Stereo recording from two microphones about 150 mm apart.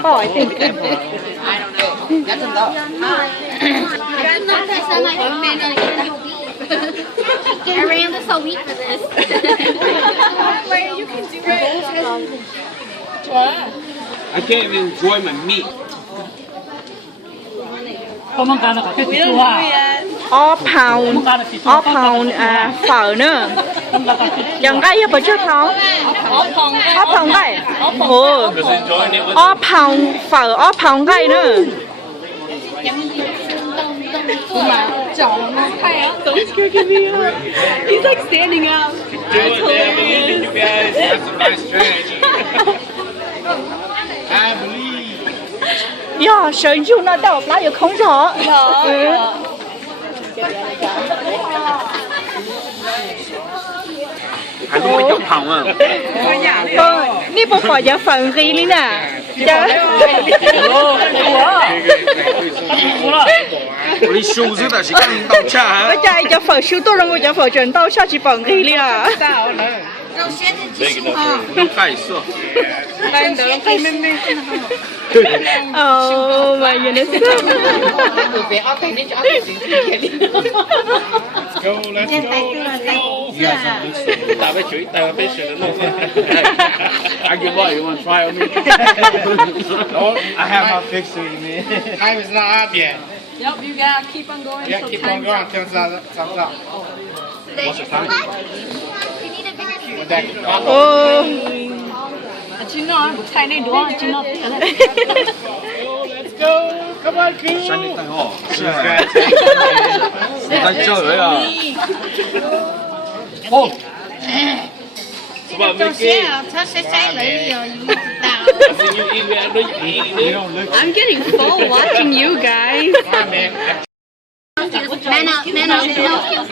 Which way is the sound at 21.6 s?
5° right (ahead or behind).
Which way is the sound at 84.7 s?
65° right (ahead or behind).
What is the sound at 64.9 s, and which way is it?
Speech, 15° left (ahead or behind).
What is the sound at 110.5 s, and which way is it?
Speech, 25° left (ahead or behind).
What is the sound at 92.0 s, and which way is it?
Speech, 65° right (ahead or behind).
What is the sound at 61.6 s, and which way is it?
A woman's voice, 5° right (ahead or behind).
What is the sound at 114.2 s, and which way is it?
Goat, 5° right (ahead or behind).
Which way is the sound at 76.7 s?
60° left (ahead or behind).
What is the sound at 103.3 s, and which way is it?
A woman's voice, 60° left (ahead or behind).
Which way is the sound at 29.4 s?
5° right (ahead or behind).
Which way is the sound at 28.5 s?
30° right (ahead or behind).